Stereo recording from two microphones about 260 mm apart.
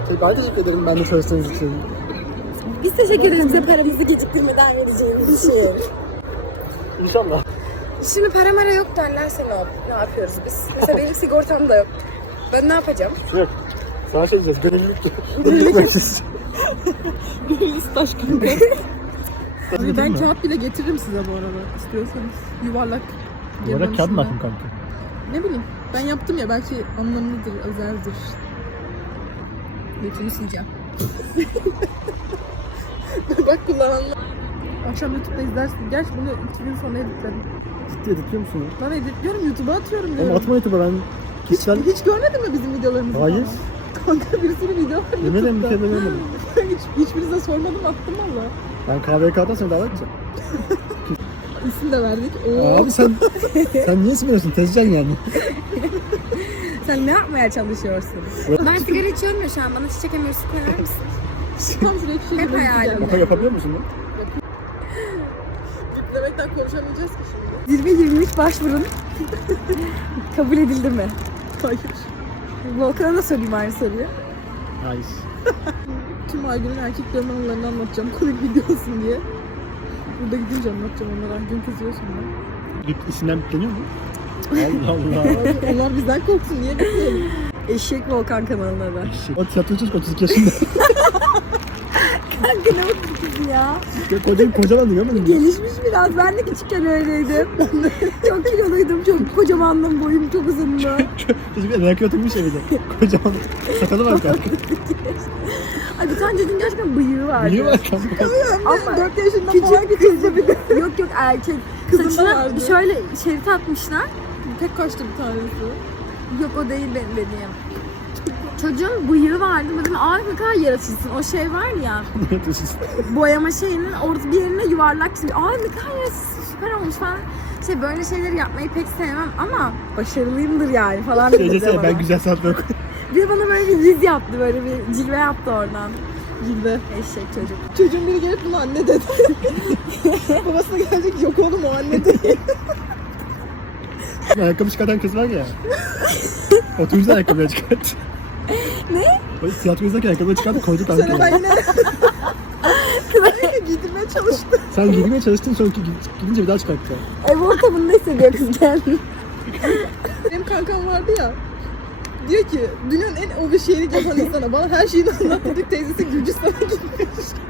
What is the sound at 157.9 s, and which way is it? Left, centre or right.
Speech, centre.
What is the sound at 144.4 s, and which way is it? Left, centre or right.
Speech, centre.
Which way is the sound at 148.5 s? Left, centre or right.
Centre.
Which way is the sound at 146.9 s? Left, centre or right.
Centre.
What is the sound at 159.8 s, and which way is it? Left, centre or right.
Speech, right.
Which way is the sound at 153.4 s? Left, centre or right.
Centre.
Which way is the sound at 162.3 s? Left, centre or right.
Centre.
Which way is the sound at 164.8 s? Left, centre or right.
Centre.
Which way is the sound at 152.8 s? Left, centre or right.
Centre.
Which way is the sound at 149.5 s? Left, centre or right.
Right.